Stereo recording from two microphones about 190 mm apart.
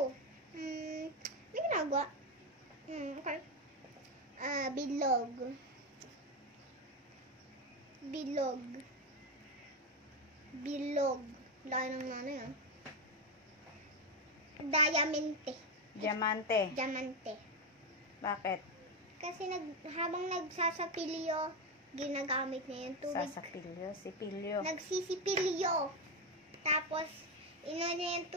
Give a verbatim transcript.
Hmm, may ginagawa. Hmm, okay. Uh, bilog. Bilog. Bilog. Laki ng ano yan. Diamante. Diamante. Diamante. Bakit? Kasi nag, habang nagsasapilyo, ginagamit niya yung tubig. Sasapilyo? Sipilyo? Nagsisipilyo. Tapos, ina niya yung tubig.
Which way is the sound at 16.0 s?
20° left (ahead or behind).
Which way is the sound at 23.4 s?
20° left (ahead or behind).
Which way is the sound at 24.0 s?
60° left (ahead or behind).